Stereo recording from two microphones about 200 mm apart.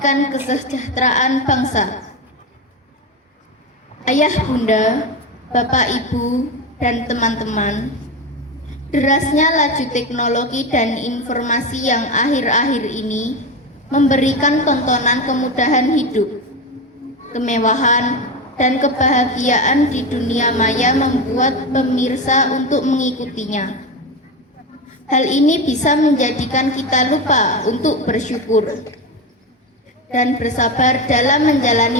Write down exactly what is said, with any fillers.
kesejahteraan bangsa. Ayah bunda, bapak ibu, dan teman-teman, derasnya laju teknologi dan informasi yang akhir-akhir ini memberikan tontonan kemudahan hidup, kemewahan, dan kebahagiaan di dunia maya membuat pemirsa untuk mengikutinya. Hal ini bisa menjadikan kita lupa untuk bersyukur dan bersabar dalam menjalani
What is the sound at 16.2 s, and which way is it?
A woman's voice, 35° left (ahead or behind).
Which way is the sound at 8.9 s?
40° left (ahead or behind).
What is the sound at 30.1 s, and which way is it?
A woman's voice, 35° left (ahead or behind).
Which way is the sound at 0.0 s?
35° left (ahead or behind).